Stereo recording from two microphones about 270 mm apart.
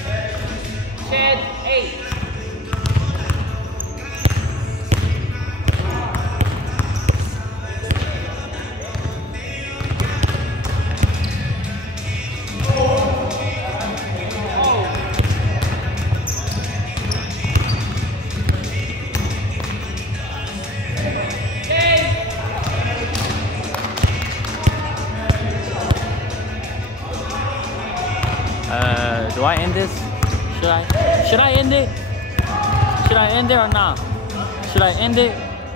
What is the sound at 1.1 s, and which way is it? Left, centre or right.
Music, right.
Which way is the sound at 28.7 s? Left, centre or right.
Centre.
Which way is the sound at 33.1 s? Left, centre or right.
Centre.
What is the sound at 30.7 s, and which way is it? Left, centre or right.
Basketball bounce, left.